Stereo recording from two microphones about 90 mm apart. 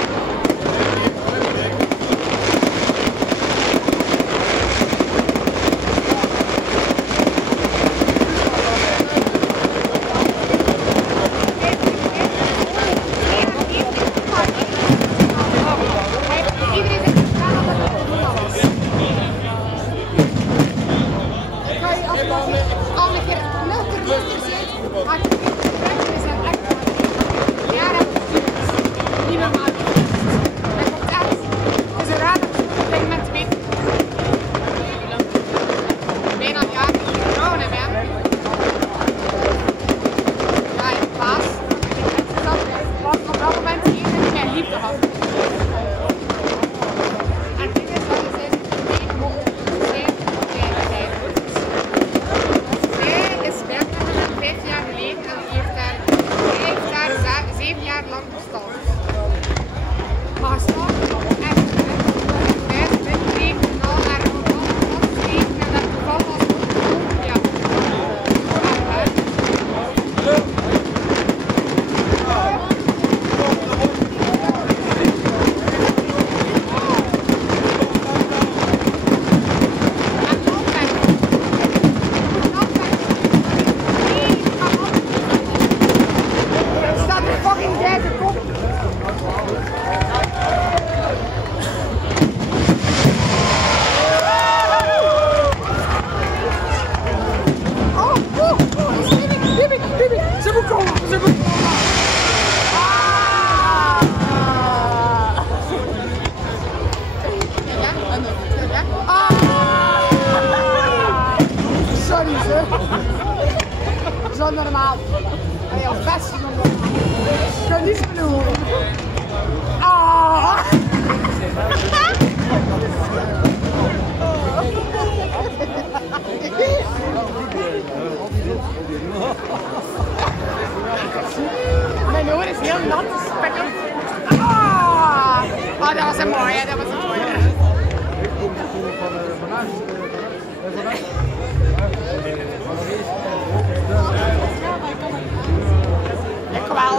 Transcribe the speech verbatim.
Zo normaal. Allee, als best normaal. Ik kan niet bedoelen. Ah! Mijn oor is heel nat, spekkend. Ah! Oh, dat was een mooie, dat was een mooie. Ik kom wel.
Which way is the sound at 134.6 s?
15° left (ahead or behind).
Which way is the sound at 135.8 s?
5° left (ahead or behind).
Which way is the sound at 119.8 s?
35° left (ahead or behind).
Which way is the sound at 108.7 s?
55° left (ahead or behind).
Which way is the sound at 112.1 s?
45° left (ahead or behind).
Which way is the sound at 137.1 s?
5° left (ahead or behind).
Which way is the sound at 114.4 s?
45° left (ahead or behind).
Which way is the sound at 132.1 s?
Centre (ahead or behind).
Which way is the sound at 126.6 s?
45° left (ahead or behind).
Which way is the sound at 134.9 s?
30° left (ahead or behind).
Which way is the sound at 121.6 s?
5° left (ahead or behind).